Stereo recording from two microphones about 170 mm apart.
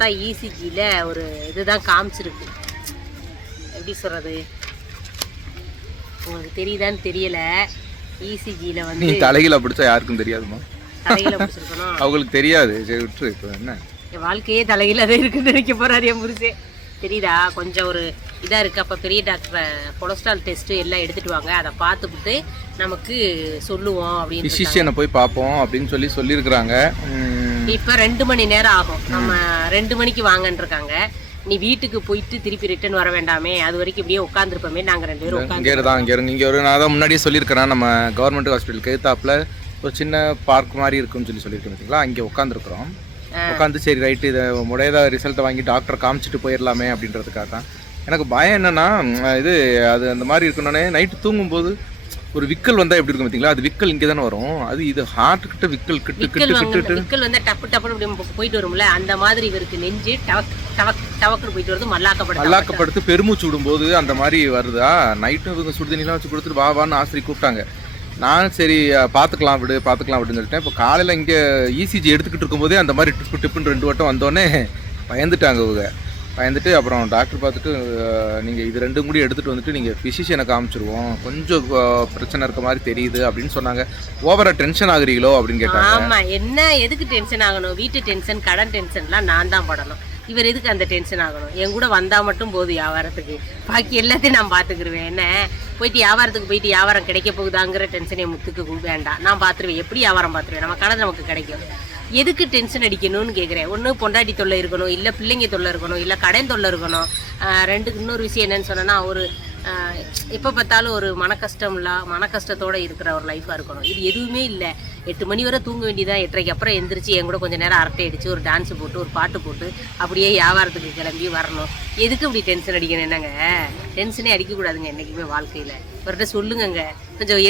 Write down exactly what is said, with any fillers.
பார்த்தா இசிஜியில் ஒரு இதுதான் காமிச்சிருக்கு. எப்படி சொல்கிறது, உங்களுக்கு தெரியுதான்னு தெரியலை. இசிஜியில் வந்து நீ தலையில பிடிச்சா யாருக்கும் தெரியாதுமா. தலையில பிடிச்சிருக்கணும், அவங்களுக்கு தெரியாது. சரி விட்டுரு. இப்போ என்ன என் வாழ்க்கையே தலையில தான் இருக்குன்னு நினைக்க போறாரு என் புருஷே. தெரியுதா, கொஞ்சம் ஒரு இதாக இருக்குது. அப்போ பெரிய டாக்டரை கொலஸ்ட்ரால் டெஸ்ட்டு எல்லாம் எடுத்துகிட்டு வாங்க, அதை பார்த்துக்கிட்டு நமக்கு சொல்லுவோம் அப்படின்னு ஃபிசிஷியனை போய் பார்ப்போம் அப்படின்னு சொல்லி சொல்லியிருக்கிறாங்க. இப்போ ரெண்டு மணி நேரம் ஆகும், நம்ம ரெண்டு மணிக்கு வாங்கன்னு இருக்காங்க. நீ வீட்டுக்கு போயிட்டு திருப்பி ரிட்டர்ன் வர வேண்டாமே, அது வரைக்கும் இப்படியே உட்காந்துருப்போமே. நாங்கள் ரெண்டு பேரும் உட்காந்து தான் இங்கே இங்கே ஒரு நான் தான் முன்னாடியே சொல்லியிருக்கிறேன், நம்ம கவர்மெண்ட் ஹாஸ்பிட்டலுக்கு எதிர்த்தாப்புல ஒரு சின்ன பார்க் மாதிரி இருக்குன்னு சொல்லி சொல்லியிருக்கேன் பார்த்தீங்களா. அங்கே உட்காந்துருக்குறோம். உட்காந்து சரி ரைட்டு இதை முடையதா ரிசல்ட்டை வாங்கி டாக்டர் காமிச்சிட்டு போயிடலாமே அப்படின்றதுக்காக தான். எனக்கு பயம் என்னென்னா, இது அது அந்த மாதிரி இருக்கணுன்னே நைட்டு தூங்கும்போது ஒரு விக்கல் வந்தால் எப்படி இருக்கும் பார்த்தீங்களா, அது விக்கல் இங்கே தானே வரும். அது இது ஹார்ட் கிட்ட விக்கல் கிட்டு கிட்டு கிட்டு விக்கல் வந்து டப்பு டப்புன்னு போயிட்டு வரும்ல, அந்த மாதிரி இவருக்கு நெஞ்சு டவக் டவக் டவக்குன்னு போயிட்டு வருது. மல்லாக்கப்படுத்து மல்லாக்கப்படுத்து பெருமூச்சு விடும்போது அந்த மாதிரி வருதா. நைட்டும் இவங்க சுடுதண்ணிலாம் வச்சு கொடுத்துட்டு வா வான்னு ஆஸ்திரி கூப்பிட்டாங்க. நான் சரி பார்த்துக்கலாம் விடு பார்த்துக்கலாம் அப்படின்னு சொல்லிட்டேன். இப்போ காலையில் இங்கே இசிஜி எடுத்துக்கிட்டு இருக்கும்போதே அந்த மாதிரி டிப்பு டிப்புன்னு ரெண்டு வட்டம் வந்தோடனே பயந்துட்டாங்க அவங்க. பயந்துட்டு அப்புறம் டாக்டர் பார்த்துட்டு நீங்கள் இது ரெண்டும் கூட எடுத்துகிட்டு வந்துட்டு நீங்கள் ஃபிசிஷியனை காமிச்சிருவோம், கொஞ்சம் பிரச்சனை இருக்க மாதிரி தெரியுது அப்படின்னு சொன்னாங்க. ஓவராக டென்ஷன் ஆகுறீங்களோ அப்படின்னு கேட்டாங்க. ஆமாம், என்ன எதுக்கு டென்ஷன் ஆகணும், வீட்டு டென்ஷன் கடன் டென்ஷன்லாம் நான் தான் படணும், இவர் எதுக்கு அந்த டென்ஷன் ஆகணும். என் கூட வந்தால் மட்டும் போதும் வியாபாரத்துக்கு, பாக்கி எல்லாத்தையும் நான் பார்த்துக்குருவேன். என்ன போயிட்டு வியாபாரத்துக்கு போயிட்டு வியாபாரம் கிடைக்க போகுதாங்கிற டென்ஷன் என் முத்துக்கு வேண்டாம், நான் பார்த்துருவேன். எப்படி வியாபாரம் பார்த்துருவேன், நம்ம கடை நமக்கு கிடைக்கும். எதுக்கு டென்ஷன் அடிக்கணும்னு கேட்குறேன். ஒன்று பொண்டாட்டி தொல்லை இருக்கணும், இல்லை பிள்ளைங்க தொல்லை இருக்கணும், இல்லை கடன் தொல்லை இருக்கணும். ரெண்டுக்கு இன்னொரு விஷயம் என்னன்னு சொன்னேன்னா, ஒரு எப்போ பார்த்தாலும் ஒரு மன கஷ்டம் இல்லை, மன கஷ்டத்தோடு இருக்கிற ஒரு லைஃபாக இருக்கணும். இது எதுவுமே இல்லை. எட்டு மணி வரை தூங்க வேண்டியதான், எட்டரைக்கு அப்புறம் எந்திரிச்சு என் கூட கொஞ்சம் நேரம் அரட்டை அடித்து ஒரு டான்ஸு போட்டு ஒரு பாட்டு போட்டு அப்படியே வியாபாரத்துக்கு கிளம்பி வரணும். எதுக்கு இப்படி டென்ஷன் அடிக்கணும்? என்னங்க டென்ஷனே அடிக்கக்கூடாதுங்க என்றைக்குமே வாழ்க்கையில். இவர்கிட்ட சொல்லுங்கங்க கொஞ்சம்.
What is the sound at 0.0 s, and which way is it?
Speech, 20° left (ahead or behind).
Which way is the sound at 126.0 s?
20° left (ahead or behind).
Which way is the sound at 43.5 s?
5° right (ahead or behind).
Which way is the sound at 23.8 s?
10° right (ahead or behind).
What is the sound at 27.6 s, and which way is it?
Speech, 25° left (ahead or behind).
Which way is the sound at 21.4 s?
20° left (ahead or behind).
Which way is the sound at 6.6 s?
20° left (ahead or behind).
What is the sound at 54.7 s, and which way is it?
Speech, 5° right (ahead or behind).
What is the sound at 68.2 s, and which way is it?
Speech, 5° right (ahead or behind).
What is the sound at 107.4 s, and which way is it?
Speech, 20° left (ahead or behind).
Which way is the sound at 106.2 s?
20° left (ahead or behind).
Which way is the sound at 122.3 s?
20° left (ahead or behind).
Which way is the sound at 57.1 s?
20° left (ahead or behind).